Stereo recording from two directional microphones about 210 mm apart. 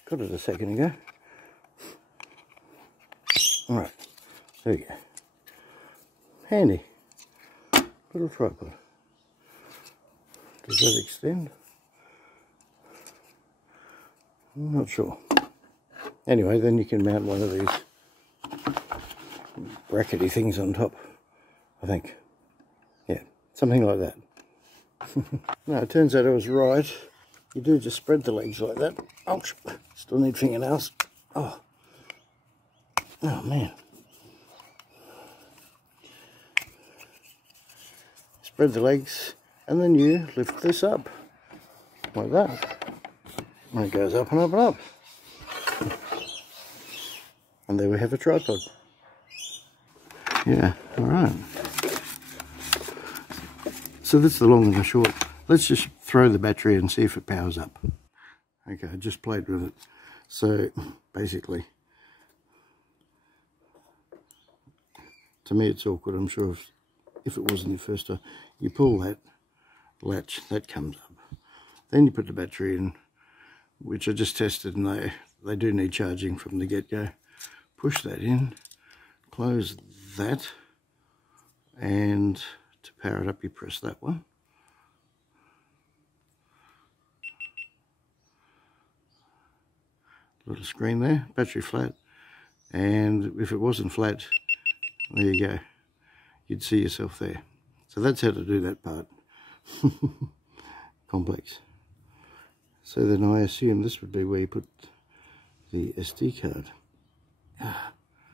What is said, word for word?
Got it a second ago. Alright, there we go. Handy. Little tripod. Does that extend? I'm not sure. Anyway, then you can mount one of these brackety things on top, I think. Yeah, something like that. No, it turns out I was right. You do just spread the legs like that. Ouch! Still need fingernails. Oh, oh man. Spread the legs, and then you lift this up like that. And it goes up and up and up. And there we have a tripod. Yeah, alright. So that's the long and the short. Let's just throw the battery and see if it powers up. Okay, I just played with it. So basically, to me it's awkward. I'm sure if, if it wasn't your first time, you pull that latch, that comes up. Then you put the battery in, which I just tested, and they, they do need charging from the get-go. Push that in, close that, and to power it up you press that one. Little screen there, battery flat, and if it wasn't flat, there you go, you'd see yourself there. So that's how to do that part. Complex. So then I assume this would be where you put the S D card.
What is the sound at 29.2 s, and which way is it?
Speech, centre (ahead or behind).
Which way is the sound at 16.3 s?
25° right (ahead or behind).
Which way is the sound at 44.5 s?
Centre (ahead or behind).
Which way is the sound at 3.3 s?
20° left (ahead or behind).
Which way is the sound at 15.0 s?
Centre (ahead or behind).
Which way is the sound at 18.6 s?
20° right (ahead or behind).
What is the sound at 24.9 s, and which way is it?
Speech, 10° right (ahead or behind).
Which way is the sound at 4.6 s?
20° right (ahead or behind).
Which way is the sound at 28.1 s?
15° right (ahead or behind).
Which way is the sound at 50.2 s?
Centre (ahead or behind).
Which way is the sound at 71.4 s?
20° right (ahead or behind).